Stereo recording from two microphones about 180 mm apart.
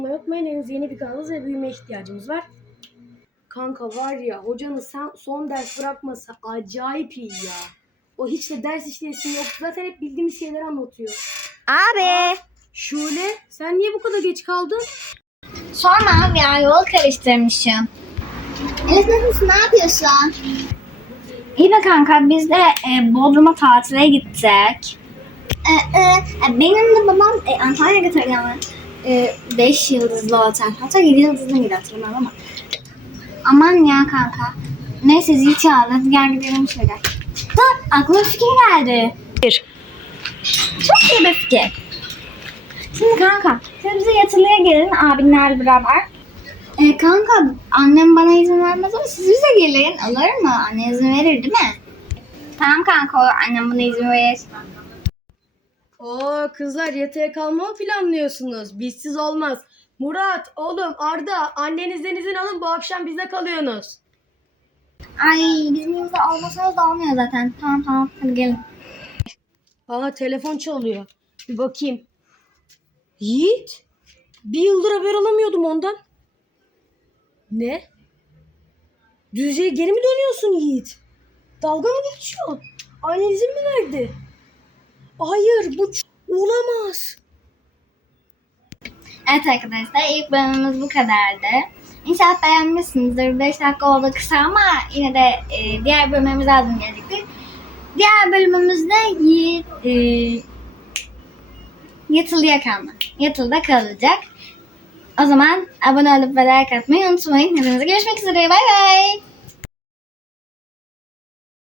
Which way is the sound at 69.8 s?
Centre (ahead or behind).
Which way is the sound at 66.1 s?
5° right (ahead or behind).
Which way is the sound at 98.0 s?
5° right (ahead or behind).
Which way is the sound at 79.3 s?
5° right (ahead or behind).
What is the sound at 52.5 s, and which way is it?
Speech, centre (ahead or behind).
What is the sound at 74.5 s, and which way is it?
A woman's voice, 10° right (ahead or behind).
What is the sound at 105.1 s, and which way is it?
A woman's voice, 5° right (ahead or behind).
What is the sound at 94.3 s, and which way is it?
A woman's voice, 5° right (ahead or behind).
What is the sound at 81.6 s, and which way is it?
Speech, 5° right (ahead or behind).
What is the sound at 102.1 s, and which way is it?
A woman's voice, 10° right (ahead or behind).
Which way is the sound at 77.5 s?
5° right (ahead or behind).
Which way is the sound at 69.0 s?
Centre (ahead or behind).